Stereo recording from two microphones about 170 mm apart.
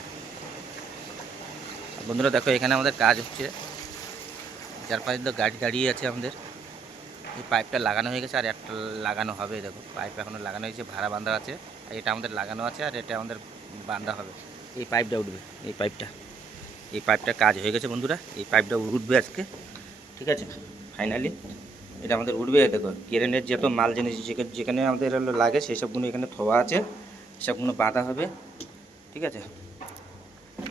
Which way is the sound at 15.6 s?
30° left (ahead or behind).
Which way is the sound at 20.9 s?
5° left (ahead or behind).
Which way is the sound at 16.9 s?
Centre (ahead or behind).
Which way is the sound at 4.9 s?
Centre (ahead or behind).